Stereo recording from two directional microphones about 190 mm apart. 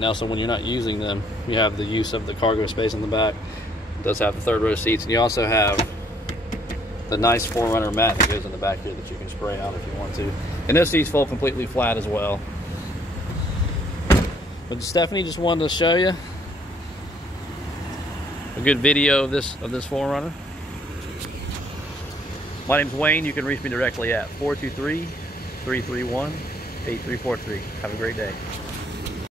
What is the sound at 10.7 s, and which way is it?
Speech, 10° left (ahead or behind).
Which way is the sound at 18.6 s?
5° left (ahead or behind).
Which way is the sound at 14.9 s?
20° left (ahead or behind).